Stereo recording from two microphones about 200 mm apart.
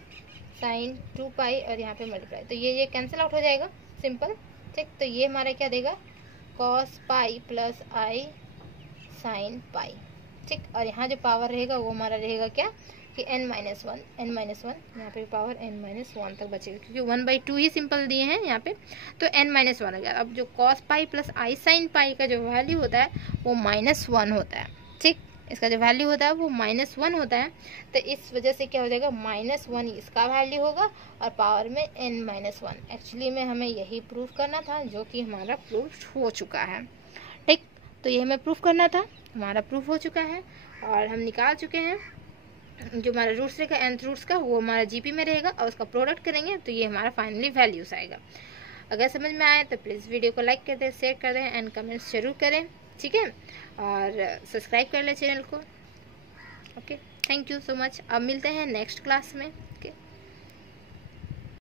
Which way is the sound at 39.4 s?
50° right (ahead or behind).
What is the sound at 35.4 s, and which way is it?
A woman's voice, 55° right (ahead or behind).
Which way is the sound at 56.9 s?
55° right (ahead or behind).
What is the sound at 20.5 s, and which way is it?
A woman's voice, 50° right (ahead or behind).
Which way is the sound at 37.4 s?
30° right (ahead or behind).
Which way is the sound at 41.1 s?
55° right (ahead or behind).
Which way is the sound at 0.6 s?
40° right (ahead or behind).